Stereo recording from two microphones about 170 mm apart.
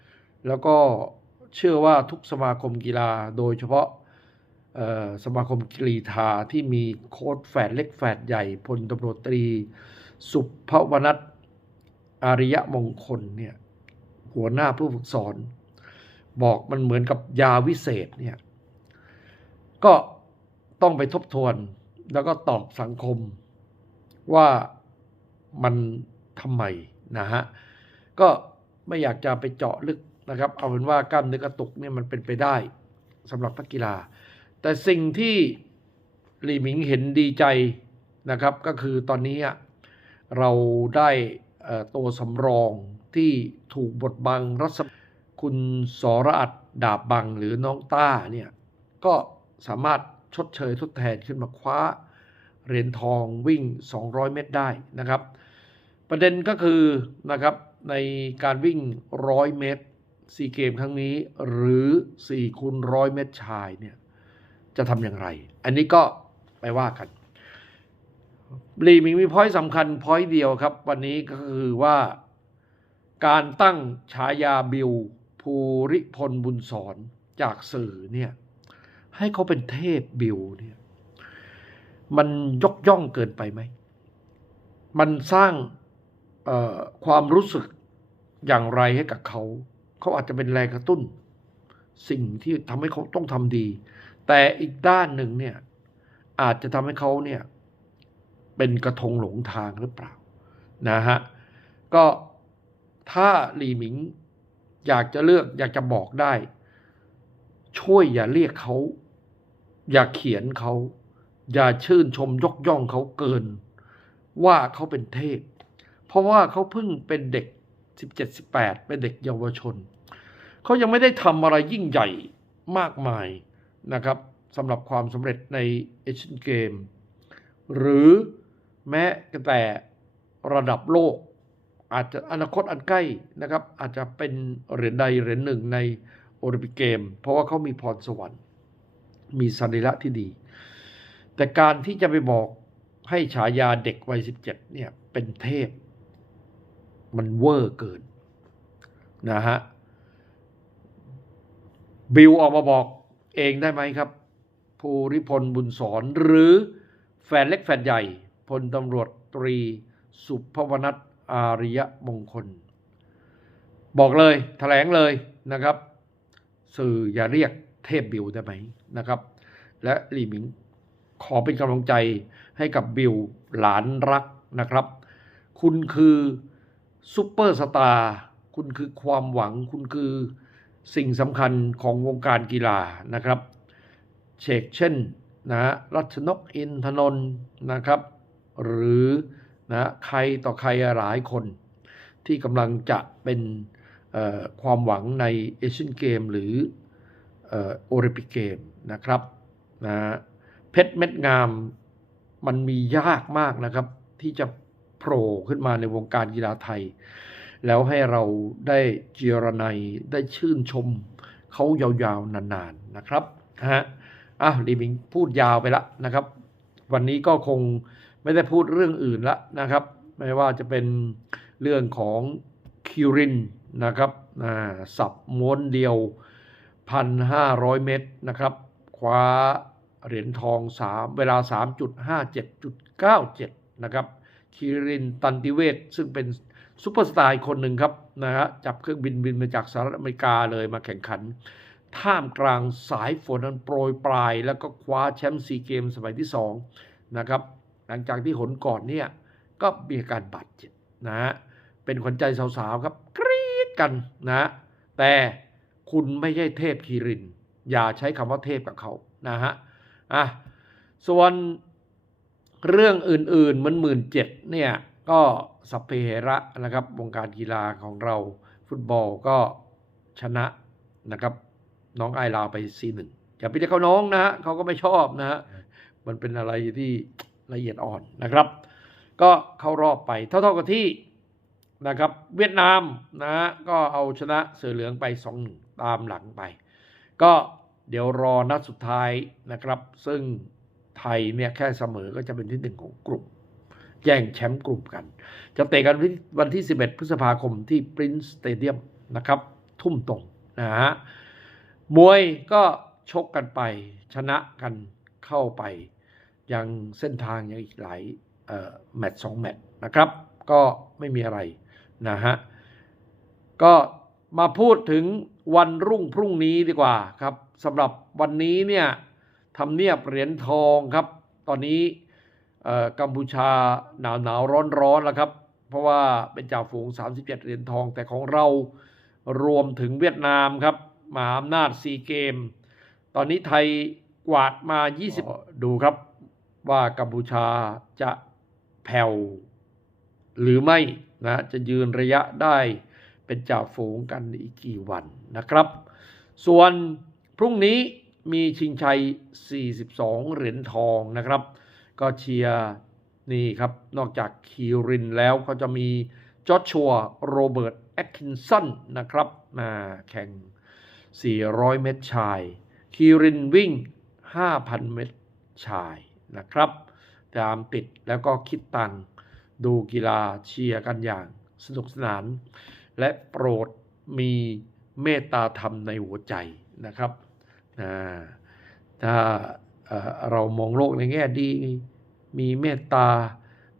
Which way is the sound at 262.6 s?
5° right (ahead or behind).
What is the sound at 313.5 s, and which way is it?
Speech, centre (ahead or behind).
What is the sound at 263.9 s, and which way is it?
A man's voice, 5° right (ahead or behind).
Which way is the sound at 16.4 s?
5° right (ahead or behind).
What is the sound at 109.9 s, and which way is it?
Speech, 5° right (ahead or behind).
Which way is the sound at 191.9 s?
5° right (ahead or behind).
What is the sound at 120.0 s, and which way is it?
A man's voice, 5° right (ahead or behind).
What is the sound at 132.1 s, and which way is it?
A man's voice, 5° right (ahead or behind).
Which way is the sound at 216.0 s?
Centre (ahead or behind).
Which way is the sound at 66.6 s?
5° right (ahead or behind).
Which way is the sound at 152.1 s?
5° right (ahead or behind).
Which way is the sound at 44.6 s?
5° right (ahead or behind).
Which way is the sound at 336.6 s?
5° right (ahead or behind).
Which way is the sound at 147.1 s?
5° right (ahead or behind).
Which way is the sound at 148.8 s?
5° right (ahead or behind).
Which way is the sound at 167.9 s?
5° right (ahead or behind).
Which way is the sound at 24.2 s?
5° right (ahead or behind).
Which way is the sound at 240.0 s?
5° right (ahead or behind).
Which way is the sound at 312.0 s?
Centre (ahead or behind).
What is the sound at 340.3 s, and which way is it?
A man's voice, 5° right (ahead or behind).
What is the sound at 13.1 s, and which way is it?
Speech, centre (ahead or behind).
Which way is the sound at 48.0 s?
Centre (ahead or behind).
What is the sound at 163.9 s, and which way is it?
A man's voice, 5° right (ahead or behind).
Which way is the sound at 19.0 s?
5° right (ahead or behind).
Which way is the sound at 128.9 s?
5° right (ahead or behind).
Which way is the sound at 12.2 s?
Centre (ahead or behind).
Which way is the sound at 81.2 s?
5° right (ahead or behind).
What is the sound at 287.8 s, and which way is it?
A man's voice, 5° right (ahead or behind).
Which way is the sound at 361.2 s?
5° right (ahead or behind).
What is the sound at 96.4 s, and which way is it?
Speech, 5° right (ahead or behind).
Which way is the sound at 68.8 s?
5° right (ahead or behind).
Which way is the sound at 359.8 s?
5° right (ahead or behind).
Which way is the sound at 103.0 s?
5° right (ahead or behind).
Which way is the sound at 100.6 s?
5° right (ahead or behind).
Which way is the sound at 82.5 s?
10° right (ahead or behind).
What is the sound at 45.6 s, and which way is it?
Speech, centre (ahead or behind).